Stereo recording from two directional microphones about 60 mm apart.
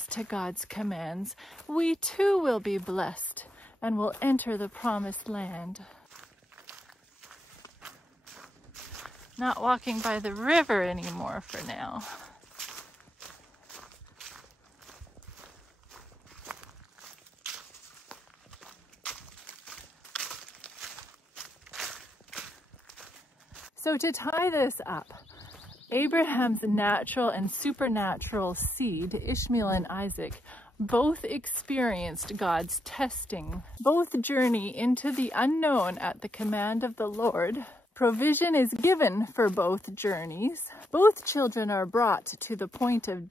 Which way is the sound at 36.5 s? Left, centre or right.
Left.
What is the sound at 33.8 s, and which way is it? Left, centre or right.
Speech, left.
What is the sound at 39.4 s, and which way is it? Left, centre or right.
Speech, left.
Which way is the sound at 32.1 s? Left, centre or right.
Centre.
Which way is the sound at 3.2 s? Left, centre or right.
Left.